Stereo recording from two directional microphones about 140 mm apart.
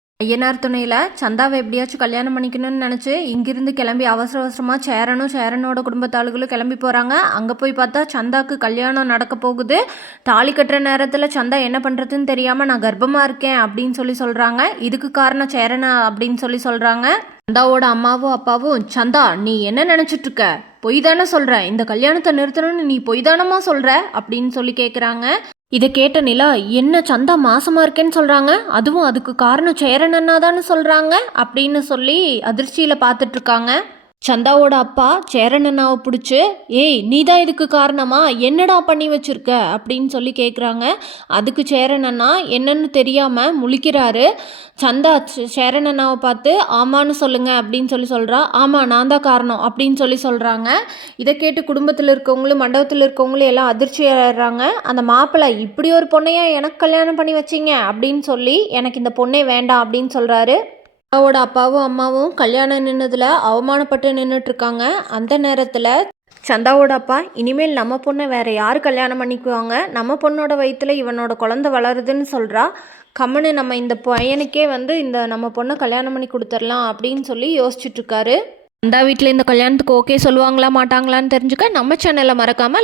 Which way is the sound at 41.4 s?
45° right (ahead or behind).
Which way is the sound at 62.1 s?
30° right (ahead or behind).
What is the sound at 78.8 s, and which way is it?
Speech, 90° right.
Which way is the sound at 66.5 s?
15° right (ahead or behind).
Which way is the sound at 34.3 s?
50° right (ahead or behind).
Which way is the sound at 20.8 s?
25° right (ahead or behind).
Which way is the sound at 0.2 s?
20° right (ahead or behind).